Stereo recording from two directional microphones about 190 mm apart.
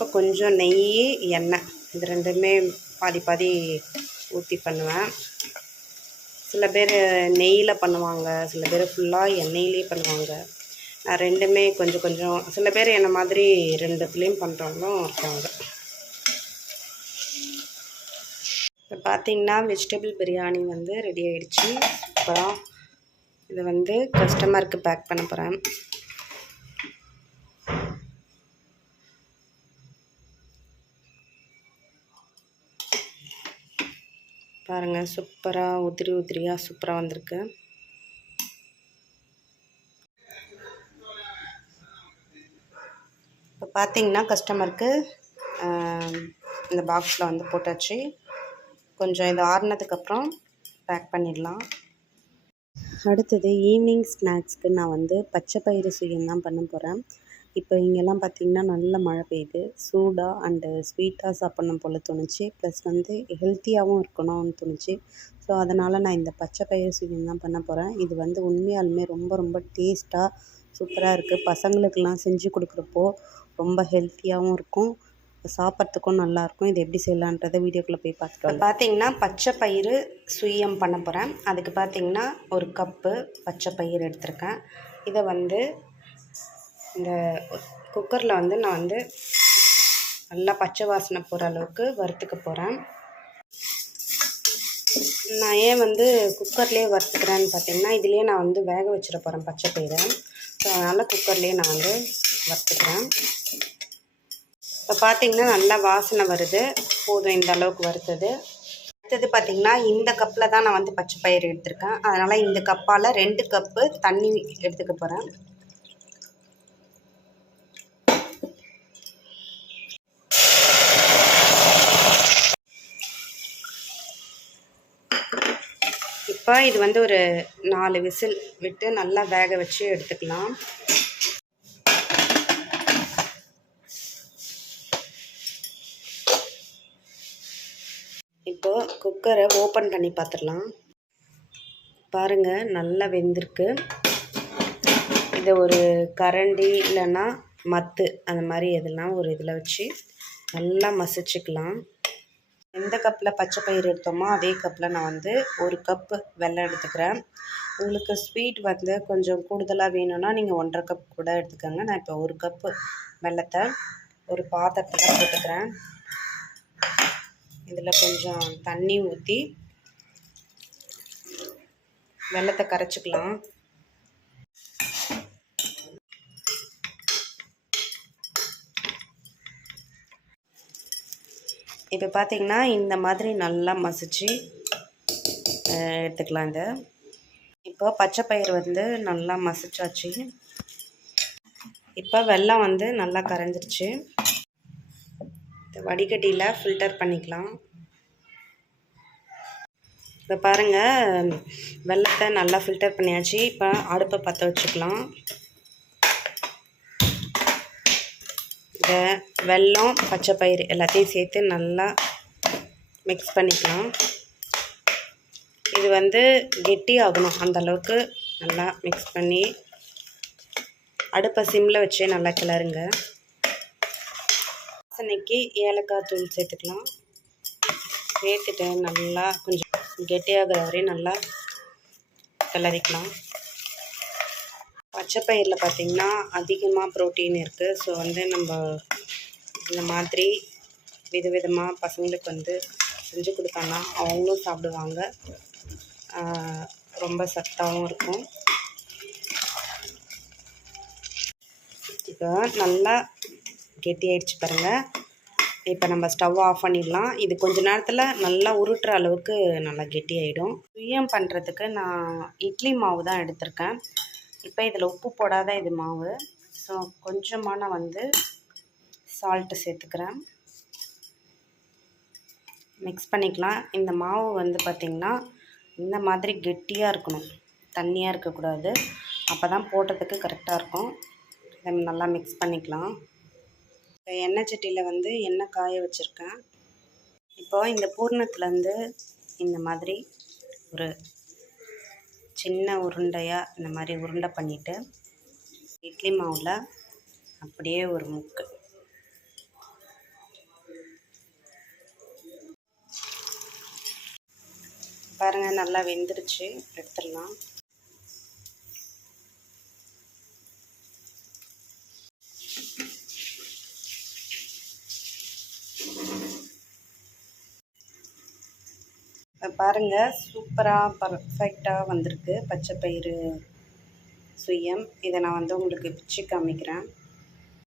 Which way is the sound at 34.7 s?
5° right (ahead or behind).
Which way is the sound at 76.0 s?
20° right (ahead or behind).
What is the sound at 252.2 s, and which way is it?
Speech, centre (ahead or behind).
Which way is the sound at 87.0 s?
5° left (ahead or behind).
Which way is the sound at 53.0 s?
30° right (ahead or behind).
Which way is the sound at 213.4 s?
Centre (ahead or behind).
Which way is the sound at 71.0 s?
25° right (ahead or behind).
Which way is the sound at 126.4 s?
5° left (ahead or behind).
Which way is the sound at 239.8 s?
5° left (ahead or behind).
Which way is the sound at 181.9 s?
Centre (ahead or behind).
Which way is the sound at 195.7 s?
5° left (ahead or behind).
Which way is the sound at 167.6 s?
Centre (ahead or behind).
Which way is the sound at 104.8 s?
Centre (ahead or behind).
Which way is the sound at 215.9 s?
Centre (ahead or behind).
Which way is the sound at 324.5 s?
Centre (ahead or behind).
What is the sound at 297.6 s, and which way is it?
Speech, 10° left (ahead or behind).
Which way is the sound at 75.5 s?
30° right (ahead or behind).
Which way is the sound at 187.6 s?
Centre (ahead or behind).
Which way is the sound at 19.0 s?
Centre (ahead or behind).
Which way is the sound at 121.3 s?
30° left (ahead or behind).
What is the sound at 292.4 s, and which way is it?
Speech, centre (ahead or behind).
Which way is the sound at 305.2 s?
Centre (ahead or behind).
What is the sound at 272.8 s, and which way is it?
Speech, centre (ahead or behind).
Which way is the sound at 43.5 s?
Centre (ahead or behind).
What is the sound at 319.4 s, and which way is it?
Speech, 5° left (ahead or behind).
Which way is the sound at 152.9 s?
Centre (ahead or behind).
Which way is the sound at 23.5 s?
5° right (ahead or behind).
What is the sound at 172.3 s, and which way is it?
A woman's voice, 5° left (ahead or behind).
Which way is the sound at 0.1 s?
Centre (ahead or behind).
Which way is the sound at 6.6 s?
5° left (ahead or behind).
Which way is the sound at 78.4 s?
5° left (ahead or behind).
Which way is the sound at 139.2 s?
Centre (ahead or behind).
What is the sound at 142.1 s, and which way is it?
Speech, centre (ahead or behind).